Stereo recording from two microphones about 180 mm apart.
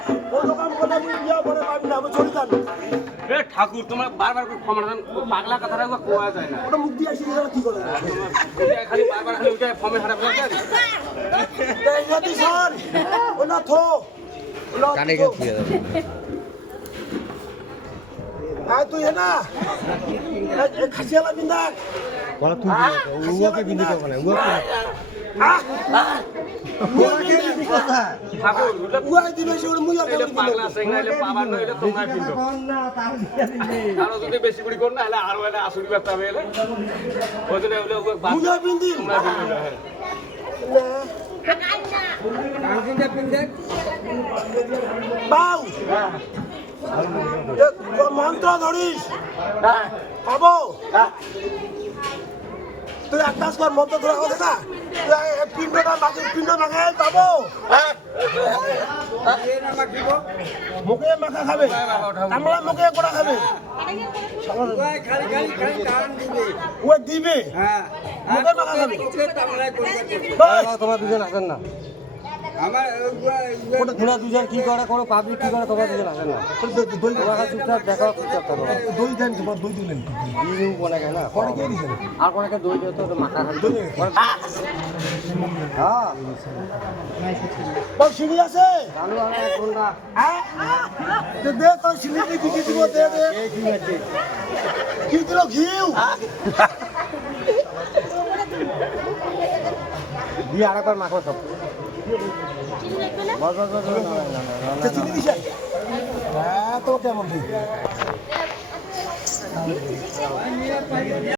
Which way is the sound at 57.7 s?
20° right (ahead or behind).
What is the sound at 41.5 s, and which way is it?
A man's voice, 60° right (ahead or behind).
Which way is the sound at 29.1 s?
25° left (ahead or behind).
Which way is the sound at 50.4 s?
Centre (ahead or behind).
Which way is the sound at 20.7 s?
5° left (ahead or behind).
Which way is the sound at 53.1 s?
Centre (ahead or behind).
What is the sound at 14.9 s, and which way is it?
Speech, 65° left (ahead or behind).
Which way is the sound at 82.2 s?
25° left (ahead or behind).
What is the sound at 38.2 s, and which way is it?
A man's voice, 10° left (ahead or behind).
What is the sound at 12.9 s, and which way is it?
Speech, 75° right (ahead or behind).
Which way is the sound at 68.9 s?
45° right (ahead or behind).